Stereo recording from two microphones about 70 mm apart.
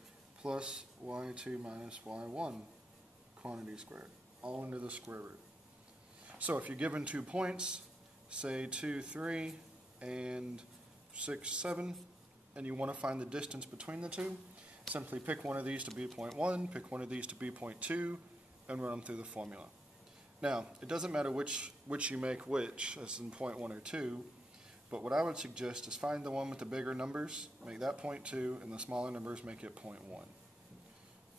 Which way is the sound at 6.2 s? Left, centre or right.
Right.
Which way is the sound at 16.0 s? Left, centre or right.
Centre.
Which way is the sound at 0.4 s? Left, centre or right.
Centre.